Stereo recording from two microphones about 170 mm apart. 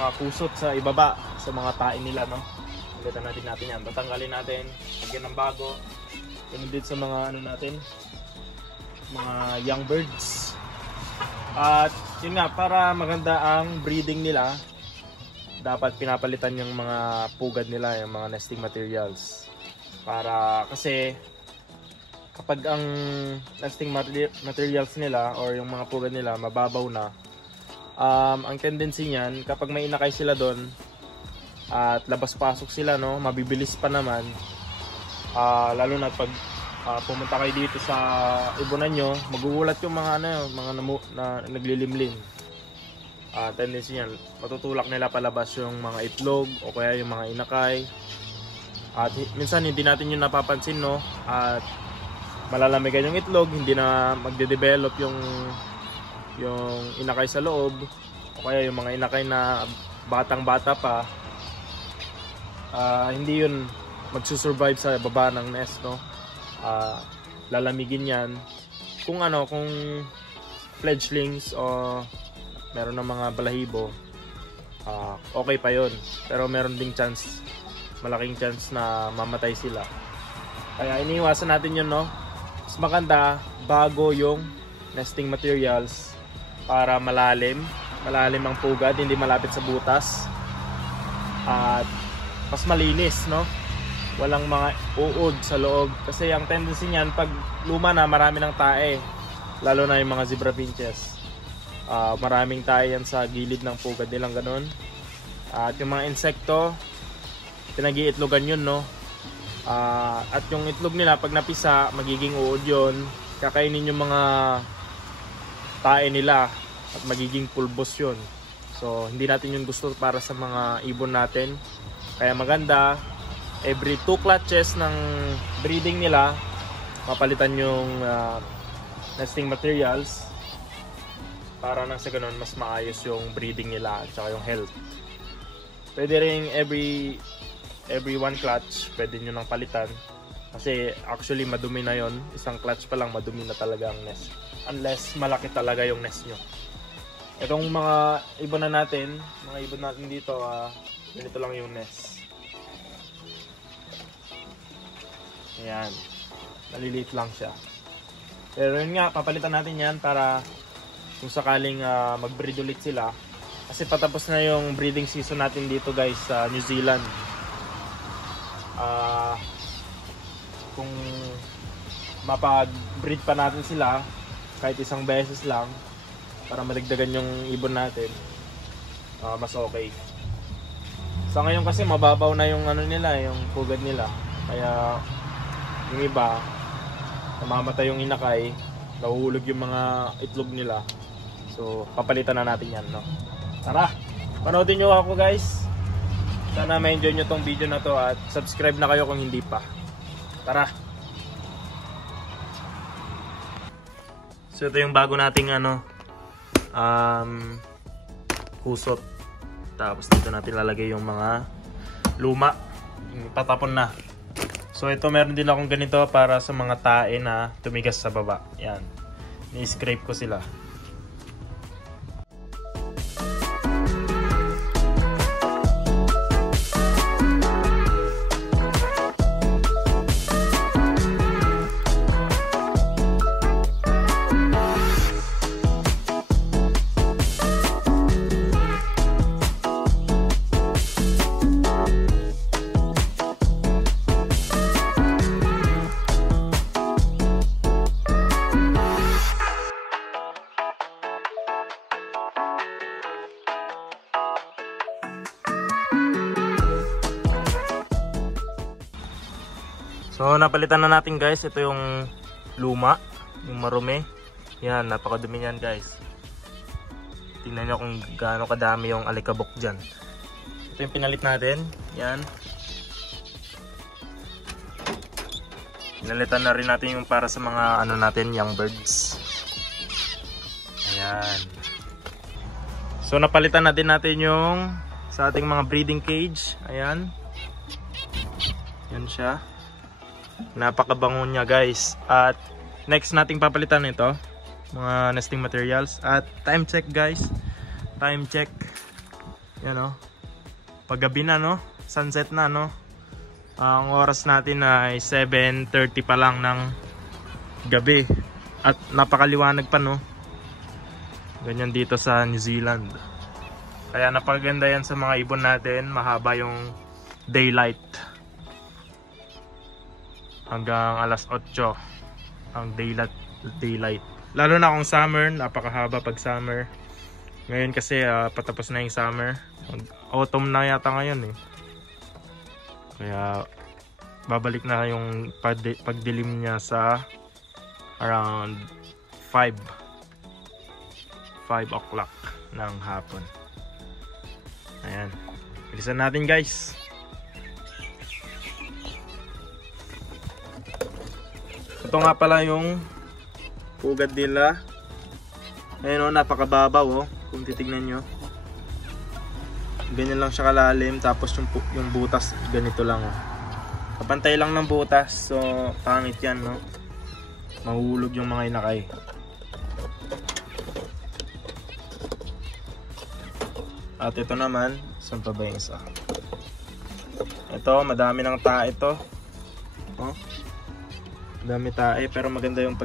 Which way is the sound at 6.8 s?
35° right (ahead or behind).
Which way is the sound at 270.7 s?
25° right (ahead or behind).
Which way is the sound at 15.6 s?
20° right (ahead or behind).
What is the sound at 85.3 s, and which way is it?
Speech, 20° right (ahead or behind).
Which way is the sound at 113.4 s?
25° right (ahead or behind).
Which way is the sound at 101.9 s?
25° right (ahead or behind).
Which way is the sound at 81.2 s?
20° right (ahead or behind).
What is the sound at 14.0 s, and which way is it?
Speech, 35° right (ahead or behind).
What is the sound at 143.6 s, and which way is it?
Speech, 20° right (ahead or behind).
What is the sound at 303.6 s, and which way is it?
Speech, 25° right (ahead or behind).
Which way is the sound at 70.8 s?
25° right (ahead or behind).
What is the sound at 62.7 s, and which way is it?
Speech, 25° right (ahead or behind).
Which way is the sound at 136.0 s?
15° right (ahead or behind).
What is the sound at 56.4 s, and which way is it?
Speech, 20° right (ahead or behind).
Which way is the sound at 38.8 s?
20° right (ahead or behind).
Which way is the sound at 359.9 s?
Centre (ahead or behind).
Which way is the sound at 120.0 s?
25° right (ahead or behind).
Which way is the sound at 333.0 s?
Centre (ahead or behind).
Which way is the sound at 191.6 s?
25° right (ahead or behind).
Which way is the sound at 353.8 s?
5° right (ahead or behind).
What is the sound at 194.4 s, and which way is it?
Speech, 35° right (ahead or behind).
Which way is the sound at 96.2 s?
25° right (ahead or behind).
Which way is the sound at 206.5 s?
10° right (ahead or behind).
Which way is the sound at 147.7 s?
15° right (ahead or behind).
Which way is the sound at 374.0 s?
10° right (ahead or behind).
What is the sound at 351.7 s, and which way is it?
Speech, 5° right (ahead or behind).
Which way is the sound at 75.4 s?
20° right (ahead or behind).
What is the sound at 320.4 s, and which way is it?
Speech, 5° right (ahead or behind).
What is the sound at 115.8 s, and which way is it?
Speech, 25° right (ahead or behind).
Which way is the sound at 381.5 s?
5° right (ahead or behind).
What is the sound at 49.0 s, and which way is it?
Speech, 25° right (ahead or behind).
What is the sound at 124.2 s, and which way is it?
Speech, 30° right (ahead or behind).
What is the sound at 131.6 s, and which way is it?
Speech, 10° right (ahead or behind).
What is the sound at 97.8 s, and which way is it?
Speech, 25° right (ahead or behind).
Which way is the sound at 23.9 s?
20° right (ahead or behind).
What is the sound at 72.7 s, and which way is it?
Speech, 25° right (ahead or behind).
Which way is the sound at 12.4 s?
10° right (ahead or behind).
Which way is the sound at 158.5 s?
30° right (ahead or behind).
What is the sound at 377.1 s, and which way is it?
Speech, 15° right (ahead or behind).